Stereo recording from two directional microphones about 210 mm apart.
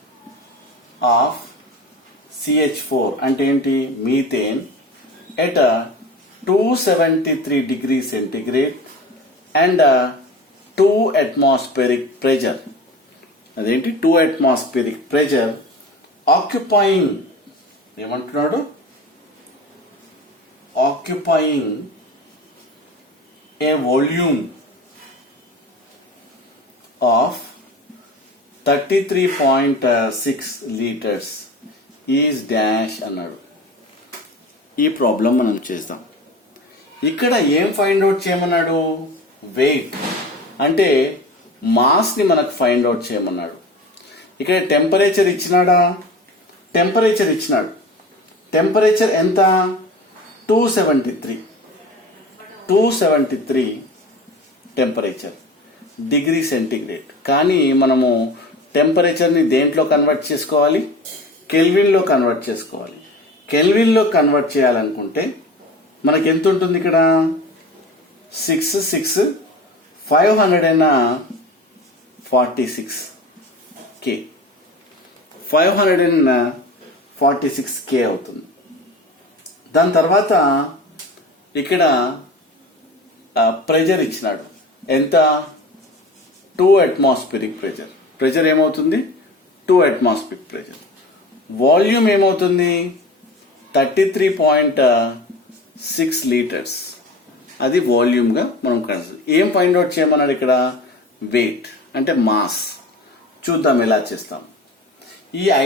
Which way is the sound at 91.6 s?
50° left (ahead or behind).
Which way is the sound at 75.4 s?
45° left (ahead or behind).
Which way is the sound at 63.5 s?
50° left (ahead or behind).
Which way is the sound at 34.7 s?
40° left (ahead or behind).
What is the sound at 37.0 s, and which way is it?
Speech, 50° left (ahead or behind).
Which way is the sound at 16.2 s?
50° left (ahead or behind).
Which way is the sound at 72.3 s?
45° left (ahead or behind).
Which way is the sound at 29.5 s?
50° left (ahead or behind).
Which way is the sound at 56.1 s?
50° left (ahead or behind).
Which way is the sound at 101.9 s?
50° left (ahead or behind).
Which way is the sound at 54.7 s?
50° left (ahead or behind).